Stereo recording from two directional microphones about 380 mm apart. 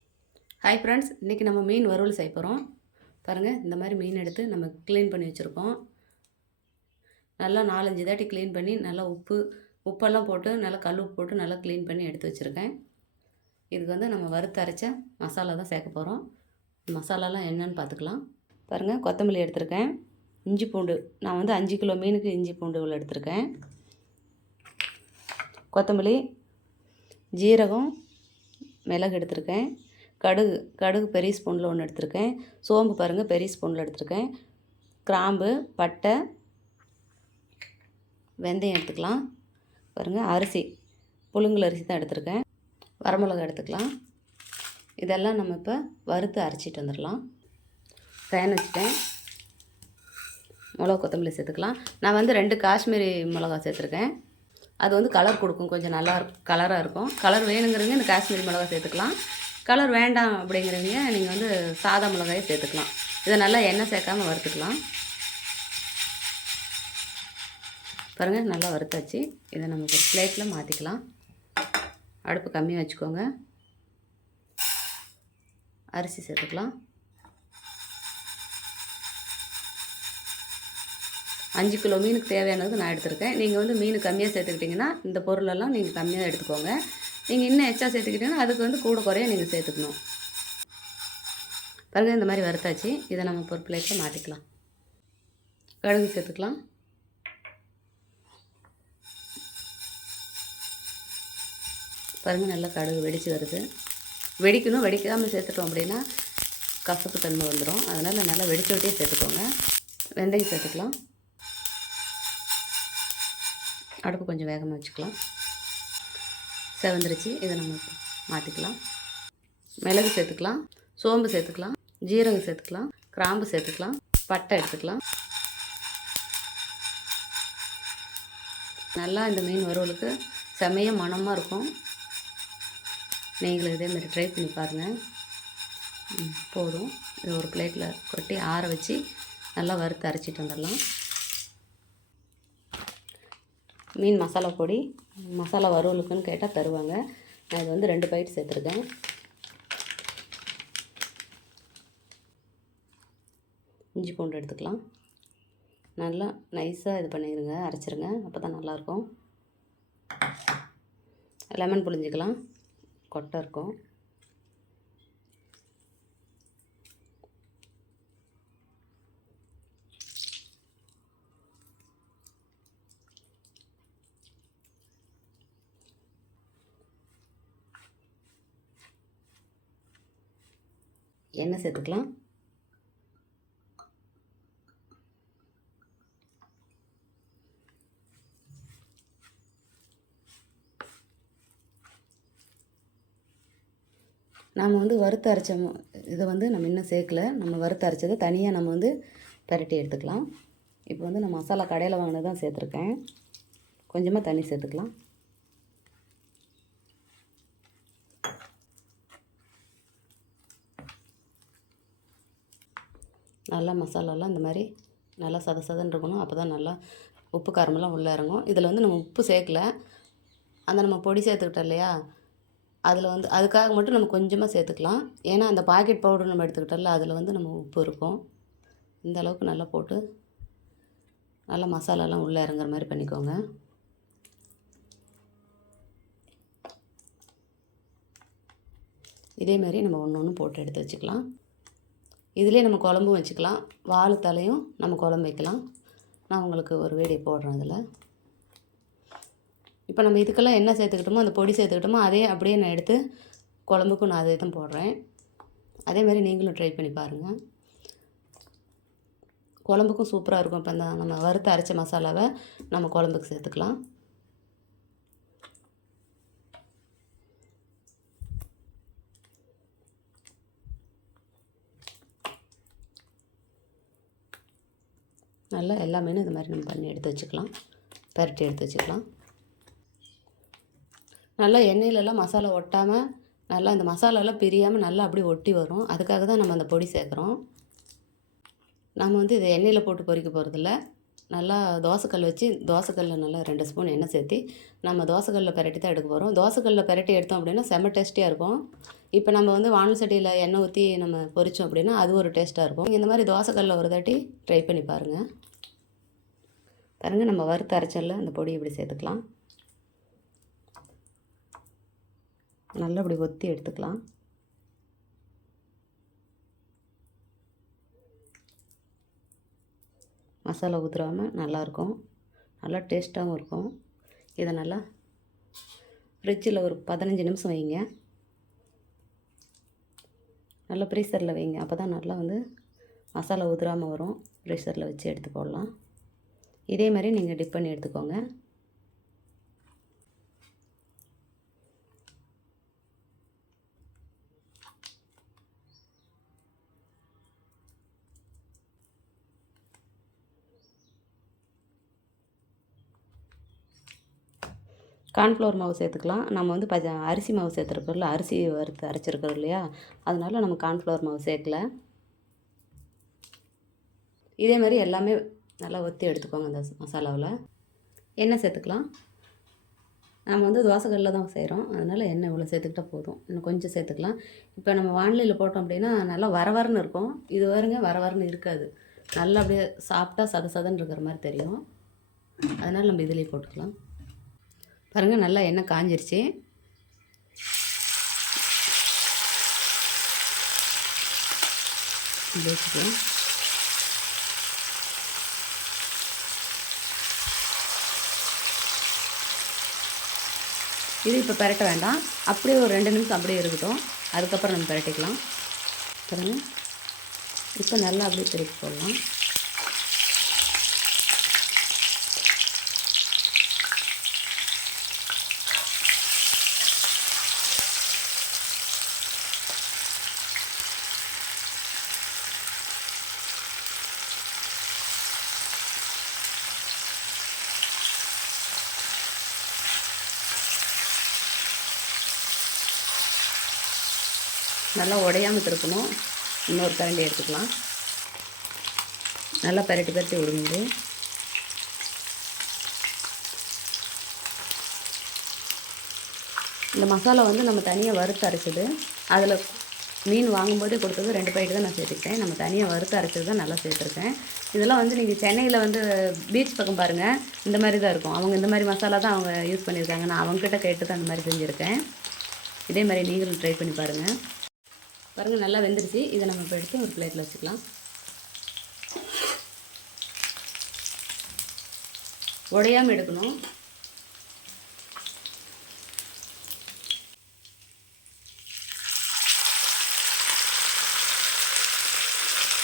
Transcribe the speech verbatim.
Hi friends, இன்றைக்கி நம்ம மீன் வறுவல் செய்ய போகிறோம். பாருங்கள், இந்த மாதிரி மீன் எடுத்து நம்ம க்ளீன் பண்ணி வச்சுருக்கோம். நல்லா நாலஞ்சு தாட்டி க்ளீன் பண்ணி நல்லா உப்பு உப்பெல்லாம் போட்டு நல்லா கல் உப்பு போட்டு நல்லா க்ளீன் பண்ணி எடுத்து வச்சுருக்கேன். இதுக்கு வந்து நம்ம வறுத்து அரைச்ச மசாலா தான் சேர்க்க போகிறோம். மசாலாலாம் என்னென்னு பார்த்துக்கலாம். பாருங்கள், கொத்தமல்லி எடுத்திருக்கேன். இஞ்சி பூண்டு நான் வந்து அஞ்சு கிலோ மீனுக்கு இஞ்சி பூண்டு இவ்வளோ எடுத்திருக்கேன். கொத்தமல்லி, ஜீரகம், மிளகு எடுத்திருக்கேன். கடுகு கடுகு பெரிய ஸ்பூனில் ஒன்று எடுத்திருக்கேன். சோம்பு பாருங்கள், பெரிய ஸ்பூனில் எடுத்திருக்கேன். கிராம்பு, பட்டை, வெந்தயம் எடுத்துக்கலாம். பாருங்கள், அரிசி புழுங்கல் அரிசி தான் எடுத்திருக்கேன். வரமிளகா எடுத்துக்கலாம். இதெல்லாம் நம்ம இப்போ வறுத்து அரைச்சிட்டு வந்துடலாம். பேன் வச்சுட்டேன். மிளகா கொத்தமல்லி சேர்த்துக்கலாம். நான் வந்து ரெண்டு காஷ்மீரி மிளகா சேர்த்துருக்கேன். அது வந்து கலர் கொடுக்கும், கொஞ்சம் நல்லா கலராக இருக்கும். கலர் வேணுங்கிறவங்க இந்த காஷ்மீரி மிளகா சேர்த்துக்கலாம். கலர் வேண்டாம் அப்படிங்கிறவங்க நீங்கள் வந்து சாதா மிளகாயை சேர்த்துக்கலாம். இதை நல்லா எண்ணெய் சேர்க்காமல் வறுத்துக்கலாம். பாருங்கள், நல்லா வறுத்தாச்சு. இதை நம்ம ஒரு பிளேட்டில் மாற்றிக்கலாம். அடுப்பு கம்மியாக வச்சுக்கோங்க. அரிசி சேர்த்துக்கலாம். அஞ்சு கிலோ மீனுக்கு தேவையானது நான் எடுத்துருக்கேன். நீங்கள் வந்து மீன் கம்மியாக சேர்த்துக்கிட்டிங்கன்னா இந்த பொருளெல்லாம் நீங்கள் கம்மியாக எடுத்துக்கோங்க. நீங்கள் இன்னும் எச்சா சேர்த்துக்கிட்டிங்கன்னா அதுக்கு வந்து கூட குறைய நீங்கள் சேர்த்துக்கணும். பாருங்கள், இந்த மாதிரி வறுத்தாச்சு. இதை நம்ம ஒரு பிளேட்டில் மாற்றிக்கலாம். கடுகு சேர்த்துக்கலாம். பாருங்கள், நல்லா கடுகு வெடித்து வருது. வெடிக்கணும், வெடிக்காமல் சேர்த்துட்டோம் அப்படின்னா கசப்பு தன்மை வந்துடும். அதனால் நல்லா வெடிச்சு விட்டே சேர்த்துக்கோங்க. வெந்தயம் சேர்த்துக்கலாம். அடுப்பு கொஞ்சம் வேகமாக வச்சுக்கலாம். செவந்துருச்சு. இதை நம்ம மாற்றிக்கலாம். மிளகு சேர்த்துக்கலாம். சோம்பு சேர்த்துக்கலாம். ஜீரகம் சேர்த்துக்கலாம். கிராம்பு சேர்த்துக்கலாம். பட்டை எடுத்துக்கலாம். நல்லா இந்த மீன் வறுவலுக்கு செமையாக மணமாக இருக்கும். நீங்களும் இதேமாதிரி ட்ரை பண்ணி பாருங்கள். போதும். இது ஒரு பிளேட்டில் கொட்டி ஆற வச்சு நல்லா வறுத்து அரைச்சிட்டு வந்துடலாம். மீன் மசாலா பொடி மசாலா வறுவலுக்குன்னு கேட்டால் தருவாங்க. நான் இது வந்து ரெண்டு பாக்கெட் சேர்த்துருக்கேன். இஞ்சி பூண்டு எடுத்துக்கலாம். நல்லா நைஸாக இது பண்ணிடுங்க, அரைச்சிருங்க. அப்போ தான் நல்லாயிருக்கும். லெமன் புழிஞ்சிக்கலாம், கொட்டை இருக்கும். எண்ணெய் சேர்த்துக்கலாம். நாம் வந்து வறுத்து அரைச்ச இதை வந்து நம்ம இன்னும் சேர்க்கலை. நம்ம வறுத்து அரைச்சதை தனியாக நம்ம வந்து பரட்டி எடுத்துக்கலாம். இப்போ வந்து நான் மசாலா கடையில் வாங்கினது தான் சேர்த்துருக்கேன். கொஞ்சமாக தண்ணி சேர்த்துக்கலாம். நல்லா மசாலாலாம் இந்த மாதிரி நல்லா சத சதன்னு இருக்கணும். அப்போ தான் நல்லா உப்பு காரமெல்லாம் உள்ளே இறங்கும். இதில் வந்து நம்ம உப்பு சேர்க்கலை. அந்த நம்ம பொடி சேர்த்துக்கிட்டோம் இல்லையா, அதில் வந்து அதுக்காக மட்டும் நம்ம கொஞ்சமாக சேர்த்துக்கலாம். ஏன்னா அந்த பாக்கெட் பவுடர் நம்ம எடுத்துக்கிட்டோம்ல, அதில் வந்து நம்ம உப்பு இருக்கும். இந்த அளவுக்கு நல்லா போட்டு நல்லா மசாலாலாம் உள்ளே இறங்குற மாதிரி பண்ணிக்கோங்க. இதேமாரி நம்ம ஒன்று ஒன்று போட்டு எடுத்து வச்சுக்கலாம். இதிலே நம்ம குழம்பும் வச்சுக்கலாம். வாழை தலையும் நம்ம குழம்பு வைக்கலாம். நான் உங்களுக்கு ஒரு வீடியோ போடுறேன் அதில். இப்போ நம்ம இதுக்கெல்லாம் என்ன சேர்த்துக்கிட்டோமோ அந்த பொடி சேர்த்துக்கிட்டோமோ அதே அப்படியே நான் எடுத்து குழம்புக்கும் நான் அதே தான் போடுறேன். அதேமாதிரி நீங்களும் ட்ரை பண்ணி பாருங்கள். குழம்புக்கும் சூப்பராக இருக்கும். இப்போ இந்த நம்ம வறுத்து அரைச்ச மசாலாவை நம்ம குழம்புக்கு சேர்த்துக்கலாம். நல்லா எல்லா மீனும் இது மாதிரி நம்ம பண்ணி எடுத்து வச்சுக்கலாம், பரட்டி எடுத்து வச்சுக்கலாம். நல்லா எண்ணெயிலலாம் மசாலா ஒட்டாமல் நல்லா இந்த மசாலாலாம் பிரியாமல் நல்லா அப்படியே ஒட்டி வரும். அதுக்காக தான் நம்ம அந்த பொடி சேர்க்குறோம். நம்ம வந்து இதை எண்ணெயில் போட்டு பொரிக்க போகிறதில்ல. நல்லா தோசைக்கல் வச்சு தோசைக்கல்லில் நல்லா ரெண்டு ஸ்பூன் எண்ணெய் சேர்த்து நம்ம தோசைக்கல்லில் பரட்டி தான் எடுக்க போகிறோம். தோசைக்கல்லில் பரட்டி எடுத்தோம் அப்படின்னா செம்ம டேஸ்டியாக இருக்கும். இப்போ நம்ம வந்து வானல் சட்டியில் எண்ணெய் ஊற்றி நம்ம பொரித்தோம் அப்படின்னா அது ஒரு டேஸ்ட்டாக இருக்கும். இந்த மாதிரி தோசைக்கல்லில் ஒரு தாட்டி ட்ரை பண்ணி பாருங்கள். பாருங்கள், நம்ம வறுத்து அரைச்சலில் அந்த பொடி இப்படி சேர்த்துக்கலாம். நல்லா இப்படி ஒத்தி எடுத்துக்கலாம். மசாலா ஊற்றுறாமல் நல்லாயிருக்கும், நல்லா டேஸ்ட்டாகவும் இருக்கும். இதை நல்லா ஃப்ரிட்ஜில் ஒரு பதினஞ்சு நிமிஷம் வைங்க. நல்லா ப்ரீசரில் வைங்க. அப்போ தான் நல்லா வந்து மசாலா ஊற்றுறாமல் வரும். ப்ரீசரில் வச்சு எடுத்து போடலாம். இதே மாதிரி நீங்கள் டிப் பண்ணி எடுத்துக்கோங்க. கார்ன்ஃப்ளவர் மாவு சேர்த்துக்கலாம். நம்ம வந்து பஜ அரிசி மாவு சேர்த்துருக்கோம்ல, அரிசி வறுத்து அரைச்சிருக்கிறோம் இல்லையா, அதனால் நம்ம கார்ன்ஃப்ளவர் மாவு சேர்க்கல. இதே மாதிரி எல்லாமே நல்லா ஒத்தி எடுத்துக்கோங்க. அந்த மசாலாவில் எண்ணெய் சேர்த்துக்கலாம். நம்ம வந்து தோசைக்கல்லில் தான் செய்கிறோம், அதனால் எண்ணெய் இவ்வளோ சேர்த்துக்கிட்டால் போதும். இன்னும் கொஞ்சம் சேர்த்துக்கலாம். இப்போ நம்ம வானிலையில் போட்டோம் அப்படின்னா நல்லா வரவரன்னு இருக்கும். இது வருங்க வரவரன்னு இருக்காது. நல்லா அப்படியே சாப்பிட்டா சத சதன்னு இருக்கிற மாதிரி தெரியும். அதனால் நம்ம இதிலே போட்டுக்கலாம். பாருங்கள், நல்லா எண்ணெய் காஞ்சிருச்சு. வச்சுக்கலாம். இது இப்போ பரட்ட வேண்டாம், அப்படியே ஒரு ரெண்டு நிமிஷம் அப்படியே இருக்கட்டும். அதுக்கப்புறம் நம்ம பரட்டிக்கலாம். பாருங்கள், இப்போ நல்லா அப்படியே திருப்பி போடலாம். நல்லா உடையாமல் திருக்கணும். இன்னொரு கரண்டி எடுத்துக்கலாம். நல்லா பரட்டி பரட்டி விடுங்க. இந்த மசாலா வந்து நம்ம தனியாக வறுத்து அரைச்சது. அதில் மீன் வாங்கும்போதே கொடுத்தது ரெண்டு பாக்கெட் தான் நான் சேர்த்துக்கிட்டேன். நம்ம தனியாக வறுத்து அரைச்சது தான் நல்லா சேர்த்துருக்கேன். இதெல்லாம் வந்து நீங்கள் சென்னையில் வந்து பீச் பக்கம் பாருங்கள், இந்த மாதிரி தான் இருக்கும். அவங்க இந்த மாதிரி மசாலா தான் அவங்க யூஸ் பண்ணியிருக்காங்க. நான் அவங்ககிட்ட கேட்டு தான் அந்த மாதிரி செஞ்சுருக்கேன். இதே மாதிரி நீங்களும் ட்ரை பண்ணி பாருங்கள். பாருங்கள், நல்லா வெந்துருச்சு. இதை நம்ம இப்போ எடுத்து ஒரு பிளேட்டில் வச்சுக்கலாம். உடையாமல் எடுக்கணும்.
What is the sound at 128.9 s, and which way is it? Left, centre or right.
Speech, centre.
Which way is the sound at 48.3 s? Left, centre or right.
Centre.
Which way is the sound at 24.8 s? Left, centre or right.
Centre.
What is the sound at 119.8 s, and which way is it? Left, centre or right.
Speech, centre.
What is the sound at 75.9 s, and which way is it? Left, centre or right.
Speech, centre.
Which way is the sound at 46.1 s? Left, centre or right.
Centre.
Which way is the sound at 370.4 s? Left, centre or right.
Centre.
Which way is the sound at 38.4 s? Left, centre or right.
Centre.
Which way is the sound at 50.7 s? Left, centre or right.
Centre.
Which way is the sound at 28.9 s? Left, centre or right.
Centre.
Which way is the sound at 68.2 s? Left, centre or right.
Centre.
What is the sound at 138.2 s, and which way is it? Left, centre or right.
Speech, centre.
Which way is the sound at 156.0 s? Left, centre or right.
Centre.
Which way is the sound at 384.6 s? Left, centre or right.
Centre.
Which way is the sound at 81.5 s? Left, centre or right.
Centre.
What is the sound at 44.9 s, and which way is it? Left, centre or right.
Speech, centre.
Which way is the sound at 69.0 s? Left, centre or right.
Centre.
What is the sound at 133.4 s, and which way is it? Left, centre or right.
Speech, centre.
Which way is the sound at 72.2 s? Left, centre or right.
Centre.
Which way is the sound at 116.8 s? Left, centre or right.
Centre.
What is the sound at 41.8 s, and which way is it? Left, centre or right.
Speech, centre.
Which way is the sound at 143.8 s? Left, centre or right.
Centre.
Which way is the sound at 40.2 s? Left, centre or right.
Centre.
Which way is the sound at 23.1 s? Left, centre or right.
Centre.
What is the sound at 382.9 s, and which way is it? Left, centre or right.
Speech, centre.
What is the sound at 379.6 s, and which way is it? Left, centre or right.
Speech, centre.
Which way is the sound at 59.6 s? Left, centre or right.
Centre.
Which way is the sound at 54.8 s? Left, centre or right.
Centre.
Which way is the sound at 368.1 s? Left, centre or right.
Centre.